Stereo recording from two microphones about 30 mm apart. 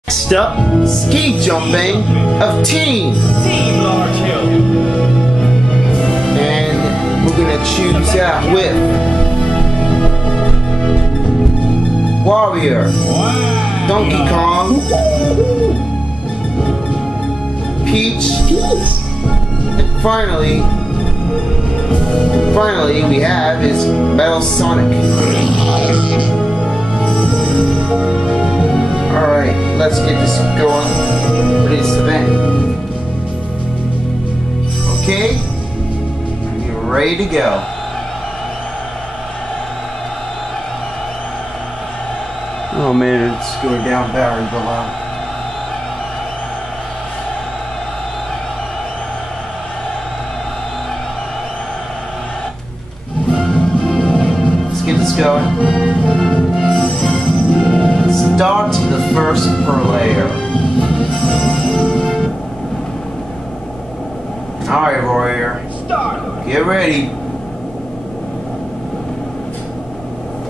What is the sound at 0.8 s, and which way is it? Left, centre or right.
Speech, centre.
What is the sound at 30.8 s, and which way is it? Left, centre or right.
Speech, right.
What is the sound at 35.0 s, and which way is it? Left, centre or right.
Music, centre.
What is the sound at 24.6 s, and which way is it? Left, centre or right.
Speech, centre.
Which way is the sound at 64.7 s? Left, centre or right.
Centre.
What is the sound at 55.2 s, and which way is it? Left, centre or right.
A man's voice, centre.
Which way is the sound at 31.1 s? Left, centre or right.
Centre.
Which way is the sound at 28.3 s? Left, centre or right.
Centre.